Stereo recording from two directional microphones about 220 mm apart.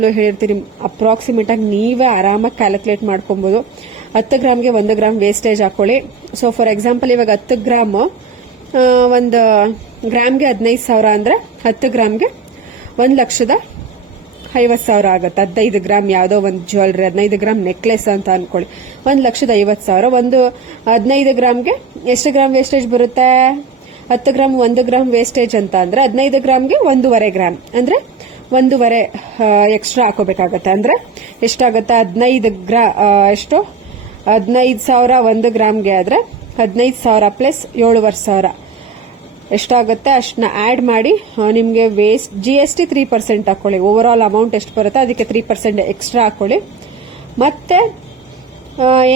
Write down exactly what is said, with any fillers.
ಹೇಳ್ತೀನಿ, ಅಪ್ರಾಕ್ಸಿಮೇಟ್ ಆಗಿ ನೀವೇ ಆರಾಮಾಗಿ ಕ್ಯಾಲ್ಕುಲೇಟ್ ಮಾಡ್ಕೊಬಹುದು. ಹತ್ತು ಗ್ರಾಮ್ಗೆ ಒಂದು ಗ್ರಾಮ್ ವೇಸ್ಟೇಜ್ ಹಾಕೊಳ್ಳಿ. ಸೊ ಫಾರ್ ಎಕ್ಸಾಂಪಲ್ ಇವಾಗ ಹತ್ತು ಗ್ರಾಮ್ ಒಂದು ಗ್ರಾಮ್ಗೆ ಹದಿನೈದು ಸಾವಿರ ಅಂದ್ರೆ ಹತ್ತು ಗ್ರಾಮ್ಗೆ ಒಂದು ಲಕ್ಷದ ಐವತ್ತು ಸಾವಿರ ಆಗುತ್ತೆ. ಹದಿನೈದು ಗ್ರಾಮ್ ಯಾವುದೋ ಒಂದು ಜ್ಯುವೆಲ್ರಿ, ಹದಿನೈದು ಗ್ರಾಮ್ ನೆಕ್ಲೆಸ್ ಅಂತ ಅನ್ಕೊಳ್ಳಿ, ಒಂದು ಲಕ್ಷದ ಐವತ್ತು ಸಾವಿರ. ಒಂದು ಹದಿನೈದು ಗ್ರಾಮ್ಗೆ ಎಷ್ಟು ಗ್ರಾಮ್ ವೇಸ್ಟೇಜ್ ಬರುತ್ತೆ? ಹತ್ತು ಗ್ರಾಮ್ ಒಂದು ಗ್ರಾಮ್ ವೇಸ್ಟೇಜ್ ಅಂತ ಅಂದ್ರೆ ಹದಿನೈದು ಗ್ರಾಮ್ಗೆ ಒಂದೂವರೆ ಗ್ರಾಮ್ ಅಂದ್ರೆ ಒಂದೂವರೆ ಎಕ್ಸ್ಟ್ರಾ ಹಾಕೋಬೇಕಾಗತ್ತೆ. ಅಂದ್ರೆ ಎಷ್ಟಾಗತ್ತೆ? ಹದಿನೈದು ಗ್ರಾ ಎಷ್ಟು ಹದಿನೈದು ಸಾವಿರ ಒಂದು ಗ್ರಾಮ್ಗೆ ಆದ್ರೆ ಹದಿನೈದು ಸಾವಿರ ಪ್ಲಸ್ ಏಳುವರೆ ಸಾವಿರ ಎಷ್ಟಾಗುತ್ತೆ ಅಷ್ಟನ್ನ ಆಡ್ ಮಾಡಿ ನಿಮ್ಗೆ waste G S T three percent ಹಾಕೊಳ್ಳಿ. ಓವರ್ ಆಲ್ ಅಮೌಂಟ್ ಎಷ್ಟು ಬರುತ್ತೆ ಅದಕ್ಕೆ ತ್ರೀ ಪರ್ಸೆಂಟ್ ಎಕ್ಸ್ಟ್ರಾ ಹಾಕೊಳ್ಳಿ. ಮತ್ತೆ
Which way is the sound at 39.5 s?
30° right (ahead or behind).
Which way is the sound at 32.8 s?
30° right (ahead or behind).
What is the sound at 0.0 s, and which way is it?
A woman's voice, 35° right (ahead or behind).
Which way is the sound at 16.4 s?
35° right (ahead or behind).